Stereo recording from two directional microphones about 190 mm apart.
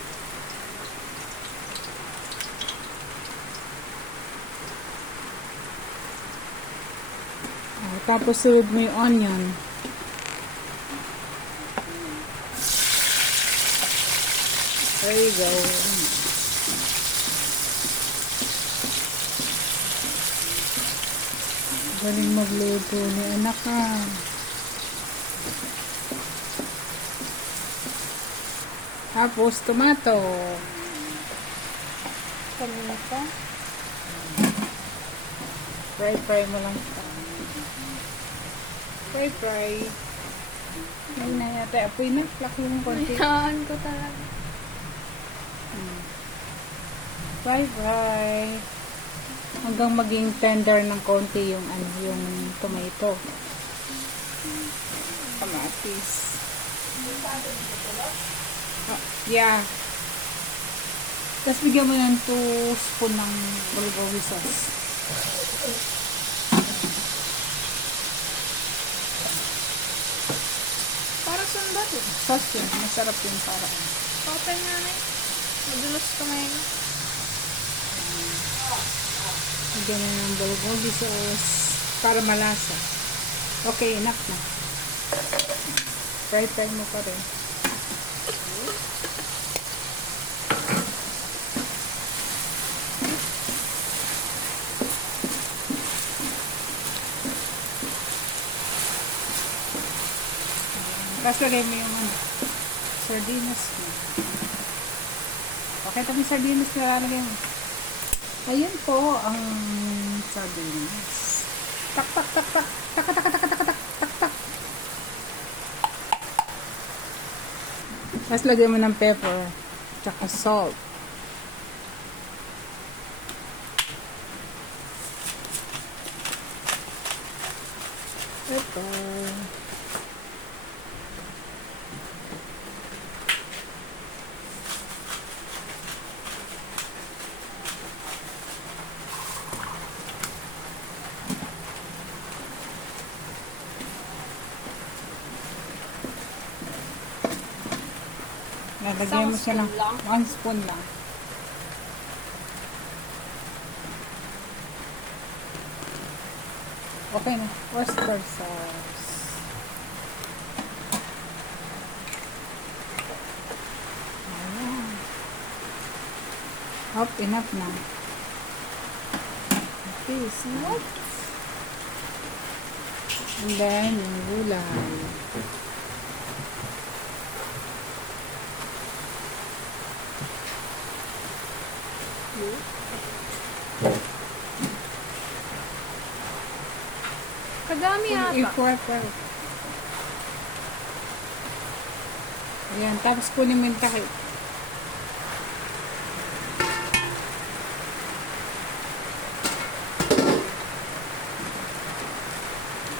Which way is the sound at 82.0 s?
40° left (ahead or behind).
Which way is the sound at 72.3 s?
25° left (ahead or behind).